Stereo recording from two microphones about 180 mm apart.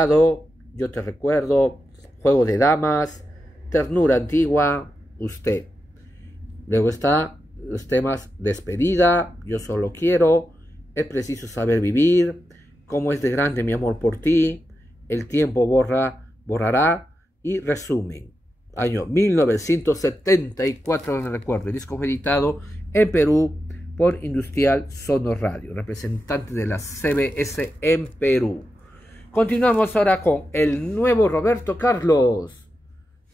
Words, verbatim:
Yo te recuerdo, Juego de damas, Ternura antigua, Usted. Luego está los temas Despedida, Yo solo quiero, Es preciso saber vivir, Cómo es de grande mi amor por ti, El tiempo borra, borrará y Resumen. Año mil novecientos setenta y cuatro, no recuerdo. El disco fue editado en Perú por Industrial Sonoradio, representante de la C B S en Perú. Continuamos ahora con el nuevo Roberto Carlos.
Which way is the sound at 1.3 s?
Centre (ahead or behind).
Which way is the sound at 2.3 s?
20° left (ahead or behind).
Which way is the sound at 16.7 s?
15° left (ahead or behind).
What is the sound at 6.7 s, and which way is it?
Speech, 15° left (ahead or behind).